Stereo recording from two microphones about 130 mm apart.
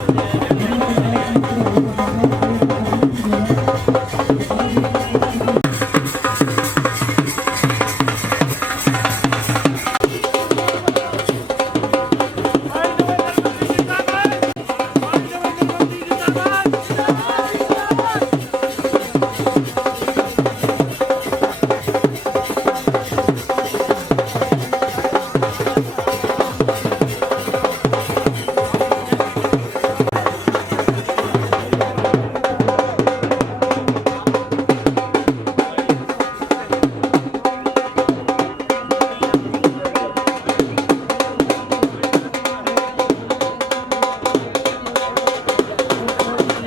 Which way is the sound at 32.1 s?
25° left (ahead or behind).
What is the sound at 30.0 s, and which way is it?
Music, centre (ahead or behind).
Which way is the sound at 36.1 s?
25° left (ahead or behind).